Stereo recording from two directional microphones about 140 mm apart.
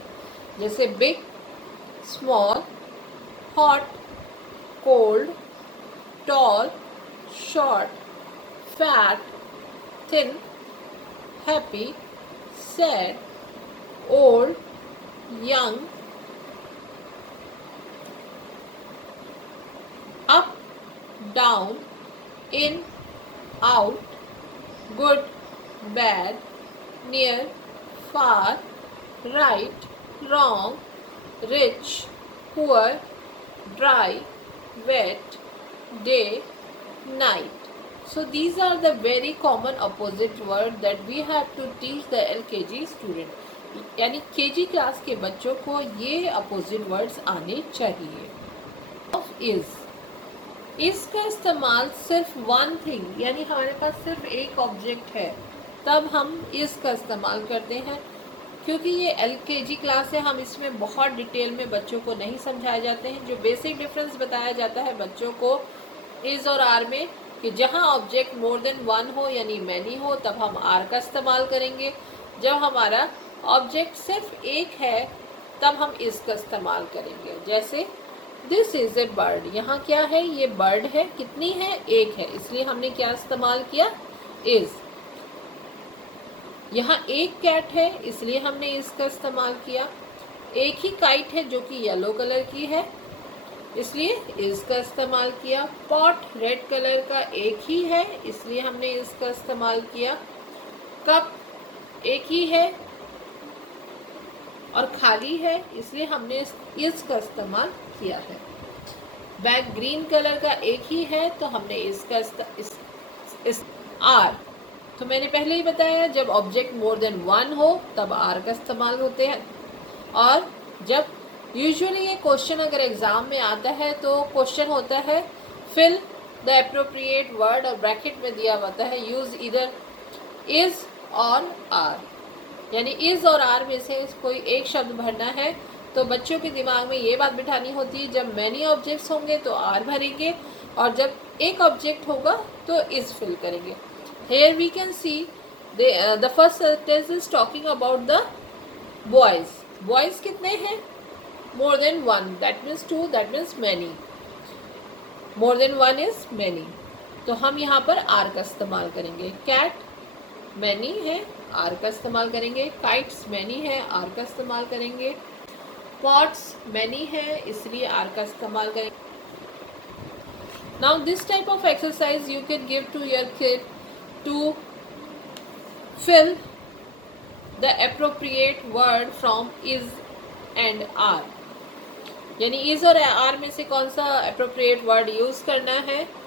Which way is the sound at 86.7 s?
40° left (ahead or behind).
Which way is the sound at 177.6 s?
40° left (ahead or behind).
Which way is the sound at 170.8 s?
35° left (ahead or behind).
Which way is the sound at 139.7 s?
40° left (ahead or behind).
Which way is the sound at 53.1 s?
60° left (ahead or behind).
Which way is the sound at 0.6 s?
40° left (ahead or behind).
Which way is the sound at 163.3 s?
45° left (ahead or behind).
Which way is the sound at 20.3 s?
45° left (ahead or behind).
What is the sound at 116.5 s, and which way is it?
A woman's voice, 35° left (ahead or behind).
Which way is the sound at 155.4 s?
40° left (ahead or behind).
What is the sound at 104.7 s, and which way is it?
A woman's voice, 50° left (ahead or behind).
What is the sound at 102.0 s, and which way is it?
A woman's voice, 45° left (ahead or behind).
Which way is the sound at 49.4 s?
40° left (ahead or behind).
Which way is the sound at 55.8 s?
40° left (ahead or behind).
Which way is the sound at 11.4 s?
35° left (ahead or behind).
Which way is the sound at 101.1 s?
60° left (ahead or behind).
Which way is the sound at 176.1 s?
40° left (ahead or behind).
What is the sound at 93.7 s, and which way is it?
A woman's voice, 45° left (ahead or behind).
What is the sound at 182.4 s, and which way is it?
A woman's voice, 40° left (ahead or behind).